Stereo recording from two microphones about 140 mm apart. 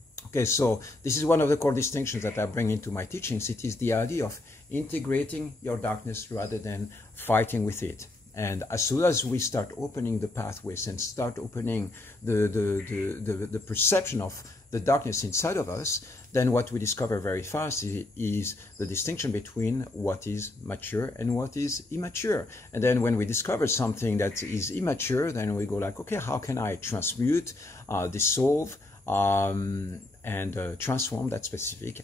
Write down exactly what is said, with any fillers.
Okay, so this is one of the core distinctions that I bring into my teachings. It is the idea of integrating your darkness rather than fighting with it. And as soon as we start opening the pathways and start opening the, the, the, the, the perception of the darkness inside of us, then what we discover very fast is, is the distinction between what is mature and what is immature. And then when we discover something that is immature, then we go like, okay, how can I transmute, uh, dissolve, um, and uh, transform that specific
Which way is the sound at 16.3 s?
20° left (ahead or behind).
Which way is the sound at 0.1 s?
20° left (ahead or behind).